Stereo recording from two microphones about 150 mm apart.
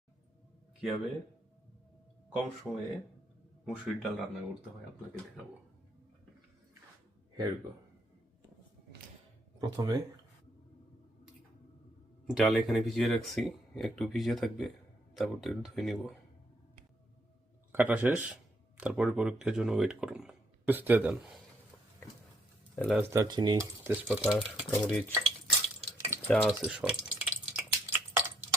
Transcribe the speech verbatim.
কিভাবে কম সময়ে মুসুরির ডাল রান্না করতে হয় আপনাকে দেখাবো। Here we go. প্রথমে ডাল এখানে ভিজিয়ে রাখছি, একটু ভিজিয়ে থাকবে, তারপর ধুয়ে নেব। কাটা শেষ, তারপরে প্রক্রিয়ার জন্য ওয়েট করুন। বুঝতে দেন এলাচ, দারচিনি, তেজপাতা, শুকনো মরিচ যা আছে সব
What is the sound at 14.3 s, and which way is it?
Speech, centre (ahead or behind).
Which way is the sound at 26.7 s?
5° right (ahead or behind).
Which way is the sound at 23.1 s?
25° right (ahead or behind).